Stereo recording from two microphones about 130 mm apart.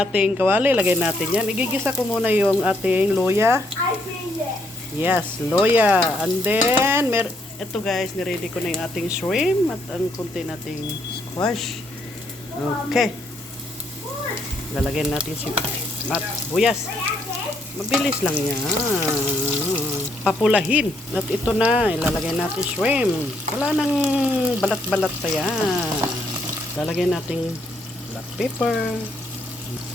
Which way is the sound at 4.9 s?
15° right (ahead or behind).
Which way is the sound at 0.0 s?
10° right (ahead or behind).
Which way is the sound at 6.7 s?
15° right (ahead or behind).